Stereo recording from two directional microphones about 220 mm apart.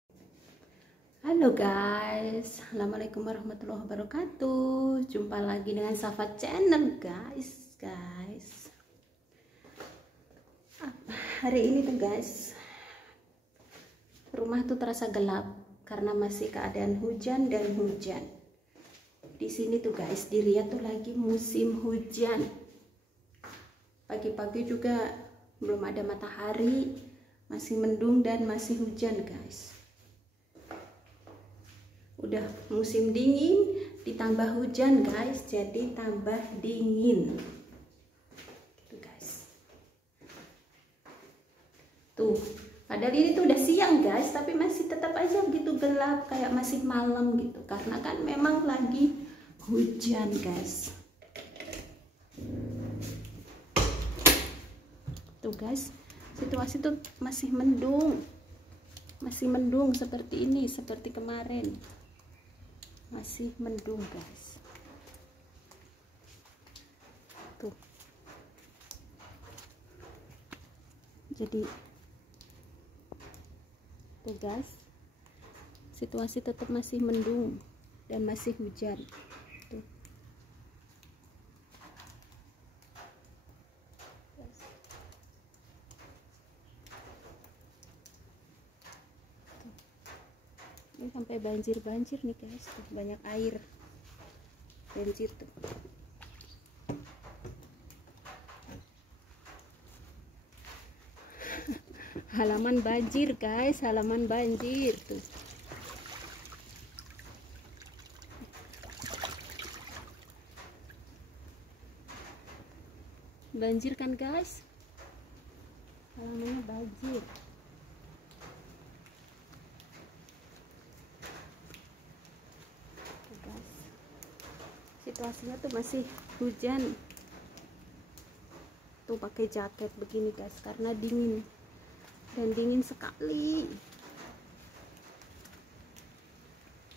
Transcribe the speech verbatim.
Halo guys, assalamualaikum warahmatullahi wabarakatuh. Jumpa lagi dengan Safa Channel guys. Guys, hari ini tuh guys, rumah tuh terasa gelap karena masih keadaan hujan dan hujan. Di sini tuh guys, di Riyadh tuh lagi musim hujan. Pagi-pagi juga belum ada matahari, masih mendung dan masih hujan guys. Udah musim dingin ditambah hujan guys, jadi tambah dingin gitu guys. Tuh, padahal ini tuh udah siang guys, tapi masih tetap aja gitu gelap, kayak masih malam gitu, karena kan memang lagi hujan guys. Tuh guys, situasi tuh masih mendung, masih mendung seperti ini, seperti kemarin. Masih mendung guys. Tuh. Jadi tuh guys, situasi tetap masih mendung dan masih hujan. Tuh. Ini sampai banjir-banjir nih guys, tuh, banyak air banjir tuh. Halaman banjir guys, halaman banjir tuh. Banjir kan guys, halamannya banjir. Situasinya tuh masih hujan. Tuh pakai jaket begini guys, karena dingin dan dingin sekali.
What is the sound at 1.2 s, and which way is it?
A woman's voice, 5° left (ahead or behind).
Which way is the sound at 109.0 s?
20° right (ahead or behind).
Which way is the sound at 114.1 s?
50° left (ahead or behind).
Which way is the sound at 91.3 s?
30° left (ahead or behind).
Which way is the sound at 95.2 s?
45° left (ahead or behind).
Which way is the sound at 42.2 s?
5° left (ahead or behind).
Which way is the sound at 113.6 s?
50° left (ahead or behind).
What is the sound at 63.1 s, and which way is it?
Speech, 25° left (ahead or behind).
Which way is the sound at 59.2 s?
10° left (ahead or behind).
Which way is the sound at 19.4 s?
Centre (ahead or behind).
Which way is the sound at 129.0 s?
15° left (ahead or behind).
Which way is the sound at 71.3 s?
15° left (ahead or behind).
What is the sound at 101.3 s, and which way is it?
Speech, 40° left (ahead or behind).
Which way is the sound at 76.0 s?
25° left (ahead or behind).